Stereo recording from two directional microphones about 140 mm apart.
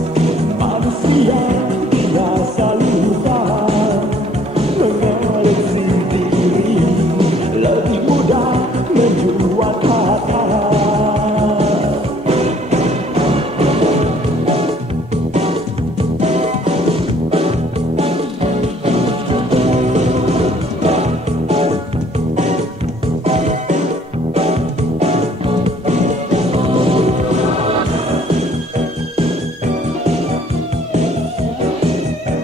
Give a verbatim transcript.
Manusia rasa lupa mengoreksi diri, lebih mudah menjual kata.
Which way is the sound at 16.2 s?
50° right (ahead or behind).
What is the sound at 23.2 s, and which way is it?
Music, 50° right (ahead or behind).